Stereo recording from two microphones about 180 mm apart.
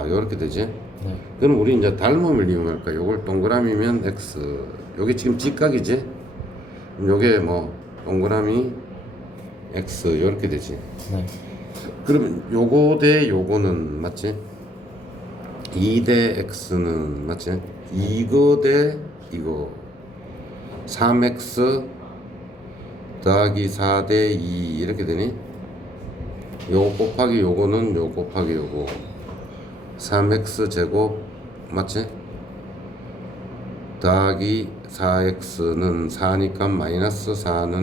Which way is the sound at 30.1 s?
20° right (ahead or behind).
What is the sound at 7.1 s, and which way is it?
Speech, 25° right (ahead or behind).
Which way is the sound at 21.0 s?
20° right (ahead or behind).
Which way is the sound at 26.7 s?
20° right (ahead or behind).